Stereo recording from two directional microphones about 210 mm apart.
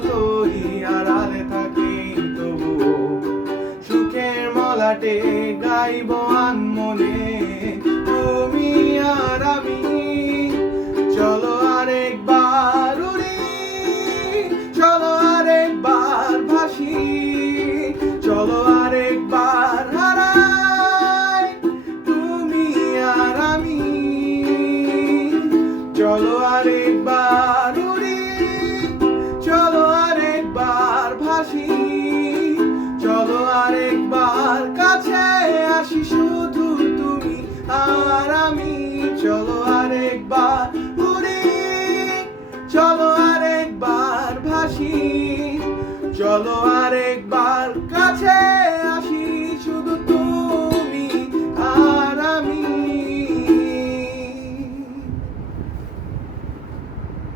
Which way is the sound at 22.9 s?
15° right (ahead or behind).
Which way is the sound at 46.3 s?
10° right (ahead or behind).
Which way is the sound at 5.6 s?
15° right (ahead or behind).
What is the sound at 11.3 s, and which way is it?
Music, 15° right (ahead or behind).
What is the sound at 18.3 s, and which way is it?
Music, 15° right (ahead or behind).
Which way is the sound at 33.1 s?
15° right (ahead or behind).